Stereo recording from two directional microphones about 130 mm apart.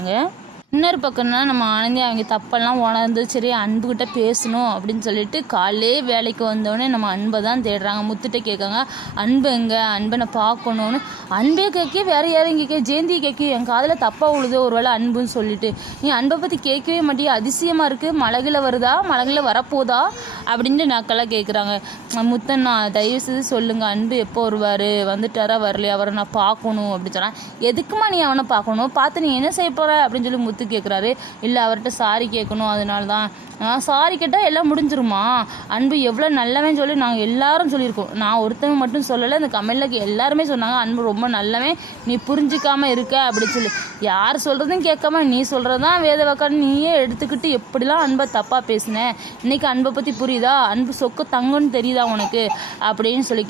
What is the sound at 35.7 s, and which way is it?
Speech, 25° right (ahead or behind).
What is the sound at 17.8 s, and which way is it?
A woman's voice, 30° right (ahead or behind).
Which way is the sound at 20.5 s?
45° right (ahead or behind).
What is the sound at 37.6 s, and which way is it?
Speech, 20° right (ahead or behind).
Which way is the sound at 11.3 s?
35° right (ahead or behind).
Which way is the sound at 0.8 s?
45° right (ahead or behind).